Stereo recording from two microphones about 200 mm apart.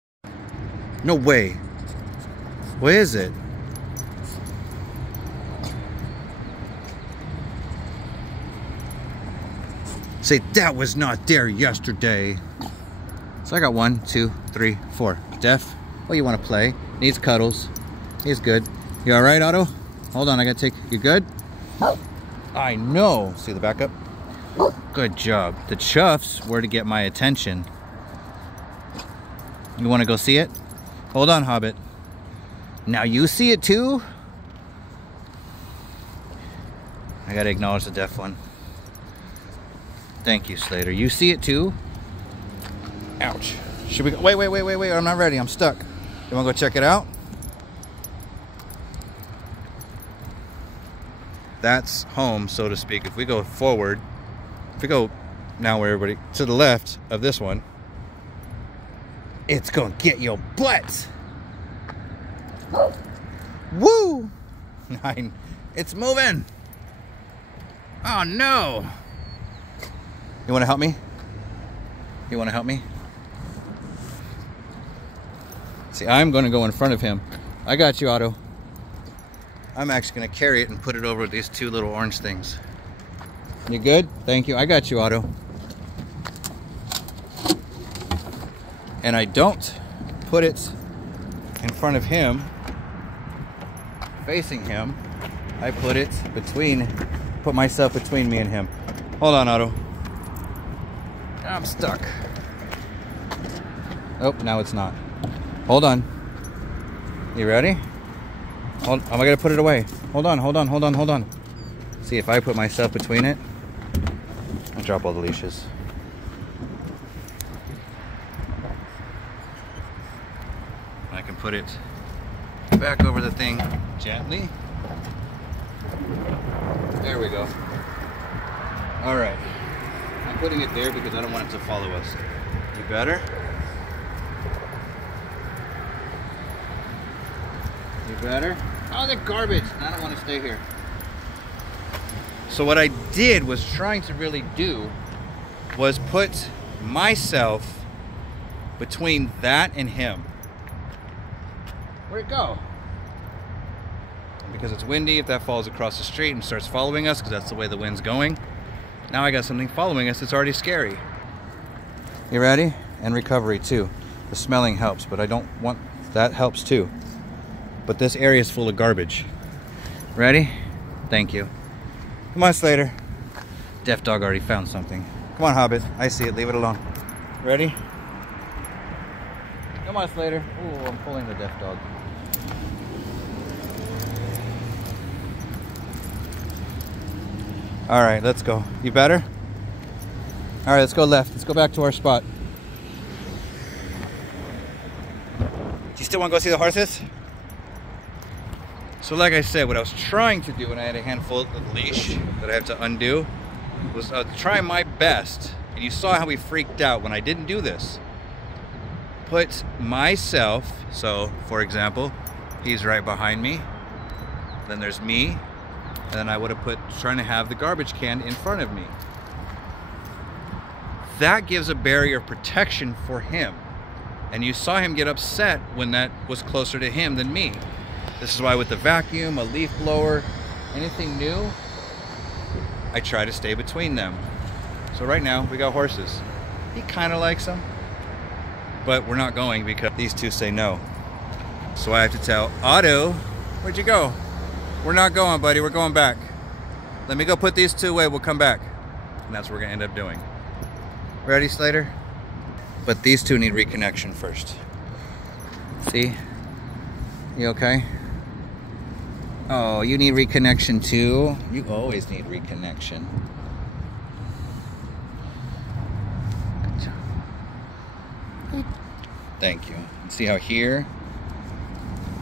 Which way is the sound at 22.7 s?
25° left (ahead or behind).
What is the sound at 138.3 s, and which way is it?
Speech, 5° left (ahead or behind).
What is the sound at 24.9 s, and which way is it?
Speech, 5° left (ahead or behind).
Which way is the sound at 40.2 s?
10° left (ahead or behind).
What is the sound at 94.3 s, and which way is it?
Speech, 5° right (ahead or behind).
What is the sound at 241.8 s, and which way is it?
Speech, 15° left (ahead or behind).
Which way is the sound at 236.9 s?
5° right (ahead or behind).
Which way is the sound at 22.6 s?
20° left (ahead or behind).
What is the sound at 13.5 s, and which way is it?
Speech, 10° left (ahead or behind).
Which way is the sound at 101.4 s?
15° left (ahead or behind).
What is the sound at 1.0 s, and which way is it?
Speech, 10° left (ahead or behind).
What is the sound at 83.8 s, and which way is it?
Speech, 40° left (ahead or behind).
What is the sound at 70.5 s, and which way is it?
Speech, 15° left (ahead or behind).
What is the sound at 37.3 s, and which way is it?
Speech, 5° left (ahead or behind).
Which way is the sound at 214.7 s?
15° left (ahead or behind).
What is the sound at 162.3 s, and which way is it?
Speech, 15° left (ahead or behind).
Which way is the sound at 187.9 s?
5° left (ahead or behind).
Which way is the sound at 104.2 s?
15° left (ahead or behind).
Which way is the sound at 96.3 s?
15° left (ahead or behind).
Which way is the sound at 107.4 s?
10° left (ahead or behind).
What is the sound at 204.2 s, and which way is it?
Speech, centre (ahead or behind).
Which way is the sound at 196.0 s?
10° left (ahead or behind).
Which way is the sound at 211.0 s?
15° left (ahead or behind).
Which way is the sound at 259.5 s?
15° left (ahead or behind).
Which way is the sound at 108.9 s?
5° left (ahead or behind).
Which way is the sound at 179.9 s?
10° right (ahead or behind).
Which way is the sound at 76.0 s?
30° left (ahead or behind).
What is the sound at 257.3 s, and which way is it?
Speech, 20° left (ahead or behind).